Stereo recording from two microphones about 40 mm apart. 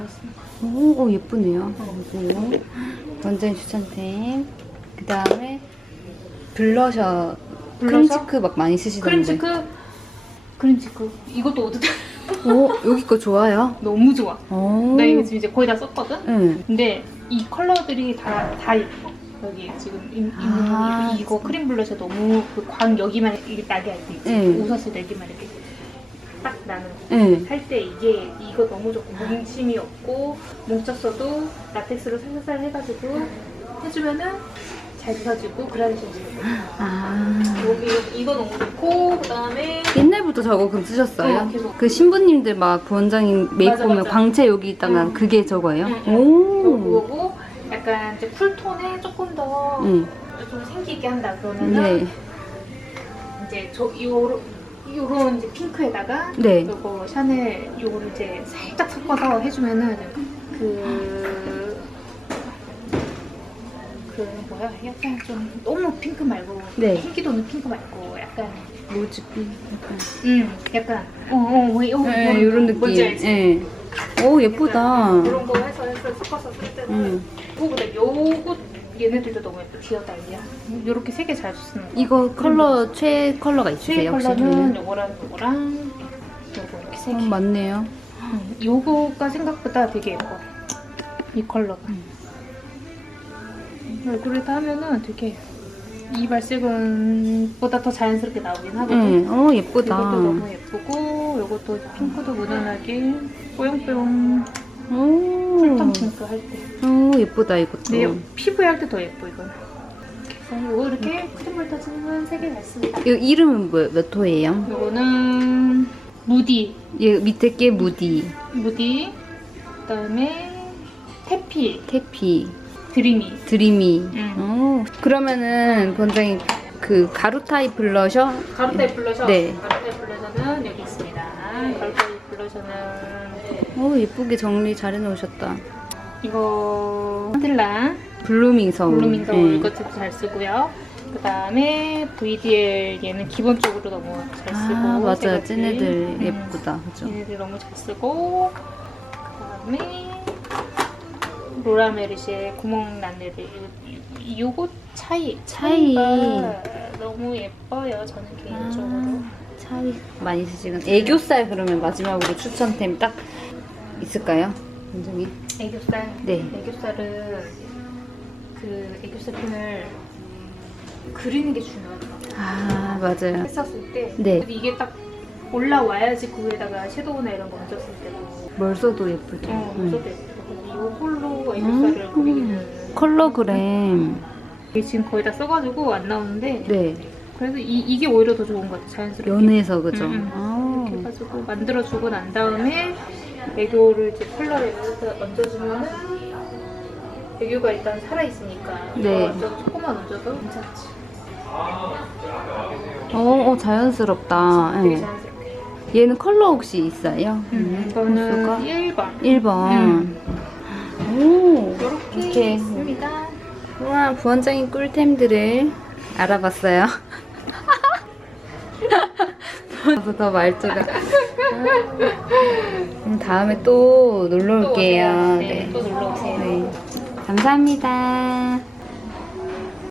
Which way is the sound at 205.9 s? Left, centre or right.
Centre.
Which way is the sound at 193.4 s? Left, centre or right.
Centre.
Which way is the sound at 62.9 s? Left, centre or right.
Centre.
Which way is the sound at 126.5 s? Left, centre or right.
Centre.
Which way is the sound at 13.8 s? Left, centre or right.
Centre.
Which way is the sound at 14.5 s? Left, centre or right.
Centre.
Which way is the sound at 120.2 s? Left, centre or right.
Centre.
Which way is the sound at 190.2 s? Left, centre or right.
Centre.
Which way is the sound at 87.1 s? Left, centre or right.
Centre.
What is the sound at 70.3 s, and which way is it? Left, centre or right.
Speech, centre.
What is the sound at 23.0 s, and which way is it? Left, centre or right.
Speech, centre.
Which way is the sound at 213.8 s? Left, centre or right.
Centre.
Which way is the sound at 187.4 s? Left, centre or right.
Left.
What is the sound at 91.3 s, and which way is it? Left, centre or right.
Speech, centre.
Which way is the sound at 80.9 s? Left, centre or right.
Centre.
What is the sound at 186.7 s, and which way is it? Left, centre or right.
A woman's voice, centre.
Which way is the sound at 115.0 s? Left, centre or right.
Centre.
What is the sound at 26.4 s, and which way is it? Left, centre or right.
Speech, centre.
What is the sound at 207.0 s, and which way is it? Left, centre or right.
A woman's voice, centre.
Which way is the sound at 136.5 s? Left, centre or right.
Centre.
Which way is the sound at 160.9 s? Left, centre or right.
Centre.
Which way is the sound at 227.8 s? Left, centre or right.
Centre.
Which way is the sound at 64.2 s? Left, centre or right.
Centre.